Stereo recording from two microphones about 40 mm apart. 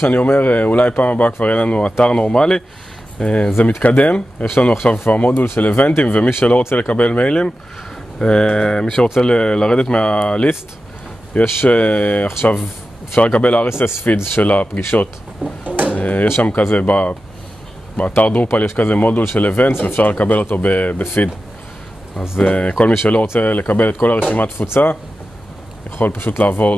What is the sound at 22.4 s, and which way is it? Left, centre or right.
Speech, left.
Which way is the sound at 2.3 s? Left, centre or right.
Centre.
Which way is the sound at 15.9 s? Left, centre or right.
Left.